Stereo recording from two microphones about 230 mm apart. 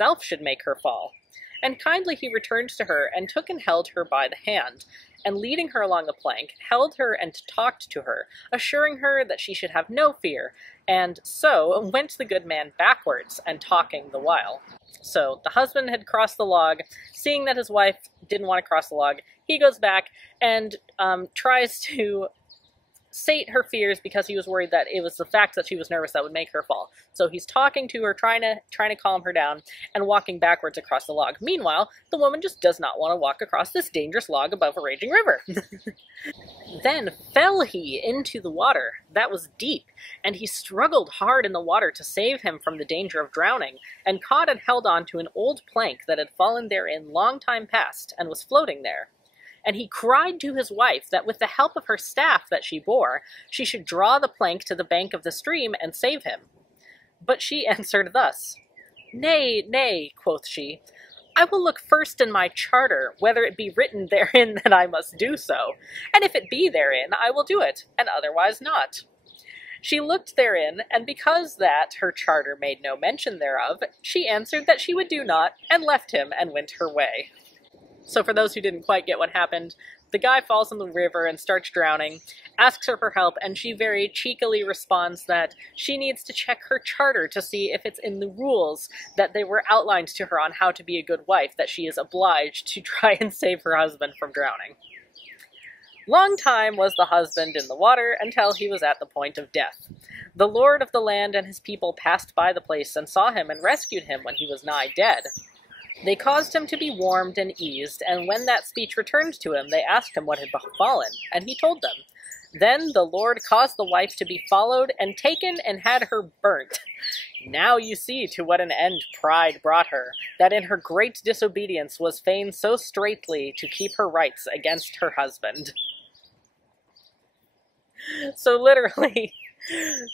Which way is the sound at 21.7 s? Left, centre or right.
Centre.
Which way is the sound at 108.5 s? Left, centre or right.
Centre.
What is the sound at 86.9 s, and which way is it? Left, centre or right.
Speech, centre.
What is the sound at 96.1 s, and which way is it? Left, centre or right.
Speech, centre.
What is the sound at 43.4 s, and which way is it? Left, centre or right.
Speech, centre.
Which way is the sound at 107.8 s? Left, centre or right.
Centre.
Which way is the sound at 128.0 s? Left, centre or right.
Centre.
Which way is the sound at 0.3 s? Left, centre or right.
Centre.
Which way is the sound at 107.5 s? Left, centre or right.
Left.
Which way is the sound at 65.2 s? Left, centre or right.
Centre.